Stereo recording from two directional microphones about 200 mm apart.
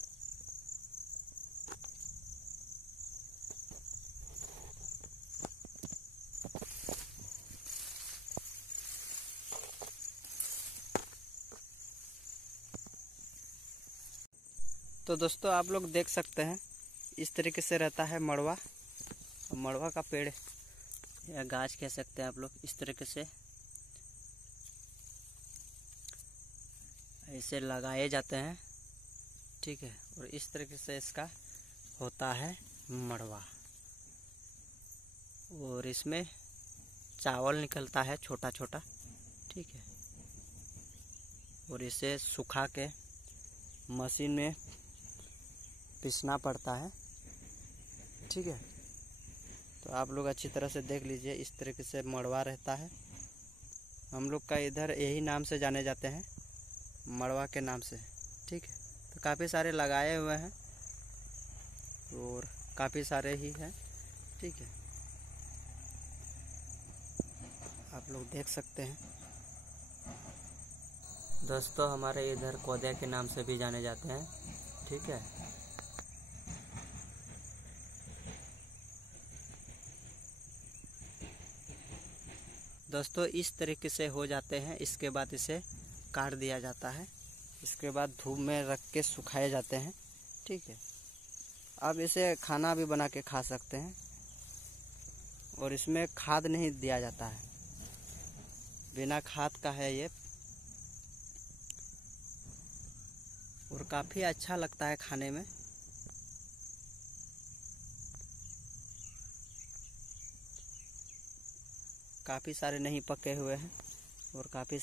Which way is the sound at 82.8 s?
Centre (ahead or behind).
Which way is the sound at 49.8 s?
Centre (ahead or behind).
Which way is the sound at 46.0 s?
15° left (ahead or behind).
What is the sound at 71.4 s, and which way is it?
Speech, 15° right (ahead or behind).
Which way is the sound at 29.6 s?
Centre (ahead or behind).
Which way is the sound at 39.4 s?
Centre (ahead or behind).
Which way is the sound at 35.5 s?
5° left (ahead or behind).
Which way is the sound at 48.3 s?
20° left (ahead or behind).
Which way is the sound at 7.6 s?
Centre (ahead or behind).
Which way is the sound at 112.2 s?
Centre (ahead or behind).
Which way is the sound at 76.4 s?
55° left (ahead or behind).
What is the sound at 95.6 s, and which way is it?
Speech, 10° left (ahead or behind).